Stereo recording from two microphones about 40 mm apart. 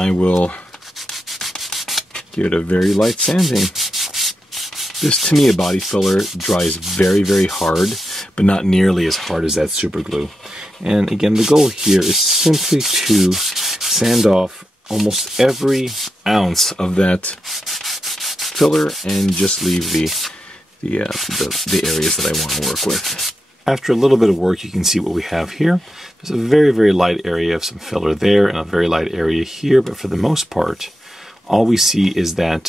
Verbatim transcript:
I will give it a very light sanding. This, to me, a body filler dries very, very hard, but not nearly as hard as that super glue. And again, the goal here is simply to sand off almost every ounce of that filler and just leave the, the, uh, the, the areas that I want to work with. After a little bit of work, you can see what we have here. There's a very, very light area of some filler there and a very light area here, but for the most part, all we see is that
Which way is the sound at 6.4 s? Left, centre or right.
Centre.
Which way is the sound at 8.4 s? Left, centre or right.
Left.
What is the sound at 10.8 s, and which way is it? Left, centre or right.
Sanding, centre.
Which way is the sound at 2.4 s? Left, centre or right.
Left.